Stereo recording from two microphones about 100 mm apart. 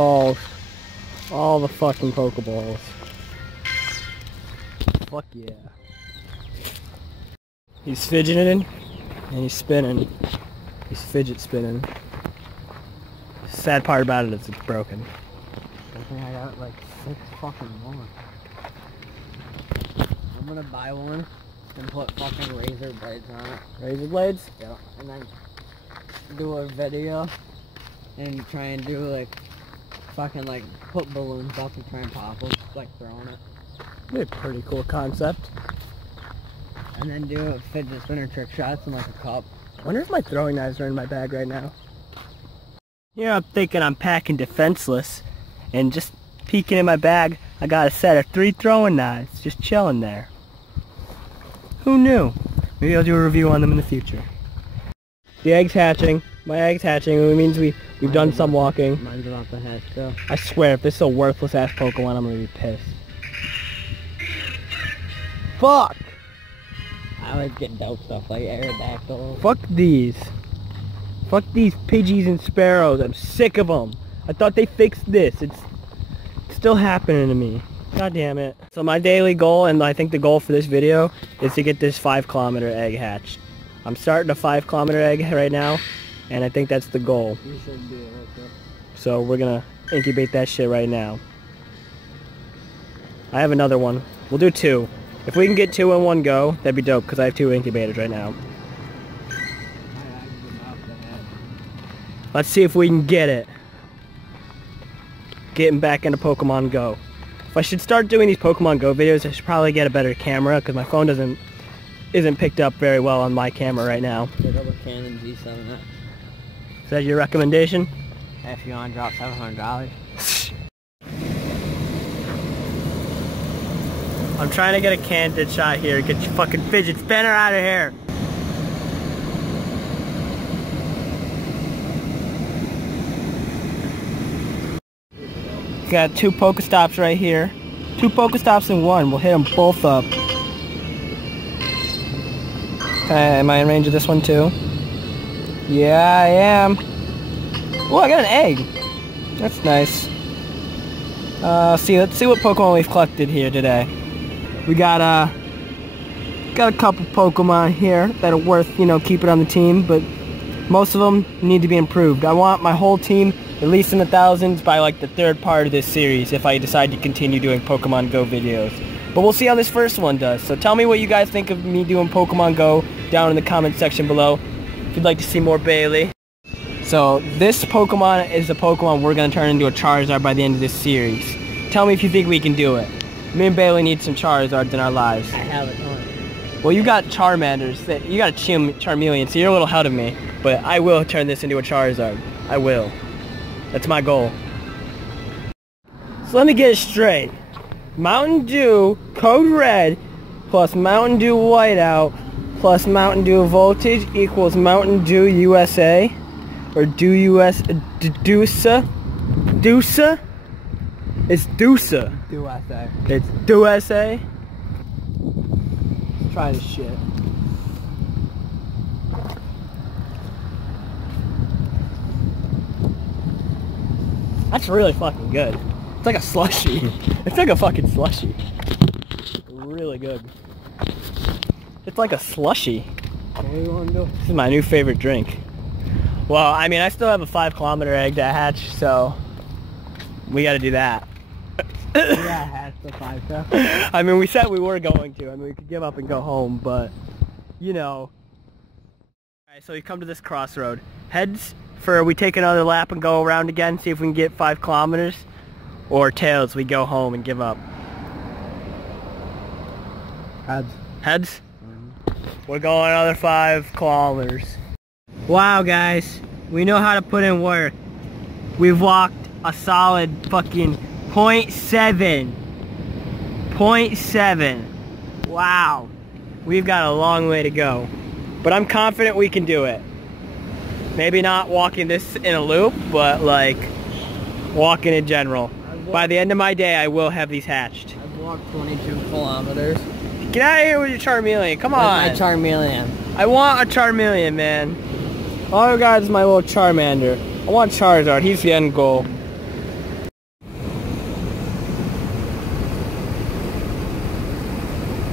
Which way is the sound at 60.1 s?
Centre (ahead or behind).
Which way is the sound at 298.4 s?
5° left (ahead or behind).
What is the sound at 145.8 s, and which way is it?
Speech, 10° left (ahead or behind).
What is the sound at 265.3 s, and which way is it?
Speech, centre (ahead or behind).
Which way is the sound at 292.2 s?
75° left (ahead or behind).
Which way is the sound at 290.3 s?
Centre (ahead or behind).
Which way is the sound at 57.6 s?
Centre (ahead or behind).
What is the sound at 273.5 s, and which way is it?
Speech, centre (ahead or behind).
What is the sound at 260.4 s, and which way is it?
Speech, centre (ahead or behind).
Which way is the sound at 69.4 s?
5° right (ahead or behind).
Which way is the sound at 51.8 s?
5° left (ahead or behind).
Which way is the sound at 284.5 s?
10° left (ahead or behind).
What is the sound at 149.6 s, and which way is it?
Speech, 35° left (ahead or behind).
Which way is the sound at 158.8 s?
15° left (ahead or behind).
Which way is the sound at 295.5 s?
30° left (ahead or behind).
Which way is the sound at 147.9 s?
5° left (ahead or behind).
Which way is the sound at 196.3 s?
10° left (ahead or behind).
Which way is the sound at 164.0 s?
Centre (ahead or behind).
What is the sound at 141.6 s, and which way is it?
Music, 35° left (ahead or behind).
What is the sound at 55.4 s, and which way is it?
Speech, centre (ahead or behind).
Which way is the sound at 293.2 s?
5° left (ahead or behind).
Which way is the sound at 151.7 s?
10° left (ahead or behind).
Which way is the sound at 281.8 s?
10° left (ahead or behind).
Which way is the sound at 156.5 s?
15° left (ahead or behind).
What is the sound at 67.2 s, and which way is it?
Speech, 70° left (ahead or behind).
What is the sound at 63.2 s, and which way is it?
Squawk, centre (ahead or behind).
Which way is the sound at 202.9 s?
30° left (ahead or behind).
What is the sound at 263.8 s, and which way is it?
Speech, 5° left (ahead or behind).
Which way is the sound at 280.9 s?
10° left (ahead or behind).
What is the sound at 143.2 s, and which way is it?
Speech, 10° left (ahead or behind).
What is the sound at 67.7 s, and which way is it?
Speech, 90° left.